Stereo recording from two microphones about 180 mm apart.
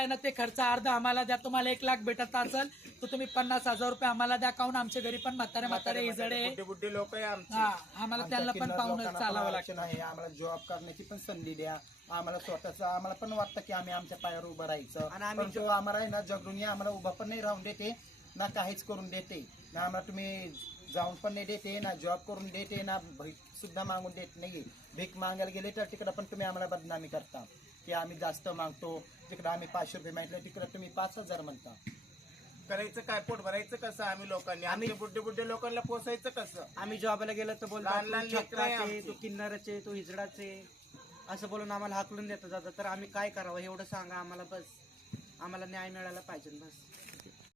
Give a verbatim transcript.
ना ते खर्च अर्धा आम्हाला द्या, तुम्हाला एक लाख भेटत असेल तर तुम्ही पन्नास हजार रुपये आम्हाला द्या, काहून आमच्या घरी पण म्हातारे म्हातारे इजडे बुड्ढे लोक आहे आमचे, आम्हाला त्यांना पण पाहूनच चालावं लागतं नाही, आम्हाला जॉब करण्याची पण संधी द्या, आम्हाला स्वतःच आम्हाला पण वाटतं की आम्ही आमच्या पायावर उभं राहायचं, आणि जो आम्हाला आहे ना जगडून आम्हाला उभं पण नाही राहून देते ना, काहीच करून देते ना, आम्हाला तुम्ही जाऊन पण नाही देते ना, जॉब करून देते ना, भीक सुद्धा मागून देत नाही, भीक मागायला गेले तर तिकडं पण तुम्ही आम्हाला बदनामी करता की आम्ही जास्त मागतो, तिकडं आम्ही पाचशे रुपये मागितले तिकडं तुम्ही पाच हजार म्हणता, करायचं काय, पोट भरायचं कसं आम्ही लोकांनी, आम्ही बुड्ढे बुड्ढे लोकांना पोसायचं कसं, आम्ही जॉबला गेलो तर बोलतो तू किन्नरचे तू हिजडाचे असं बोलून आम्हाला हाकलून देतं जातं, तर आम्ही काय करावं एवढं सांगा आम्हाला, बस आम्हाला न्याय मिळायला पाहिजे बस.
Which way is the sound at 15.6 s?
20° left (ahead or behind).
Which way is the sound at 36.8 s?
Centre (ahead or behind).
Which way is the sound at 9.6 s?
15° left (ahead or behind).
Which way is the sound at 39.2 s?
Centre (ahead or behind).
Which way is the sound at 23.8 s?
20° left (ahead or behind).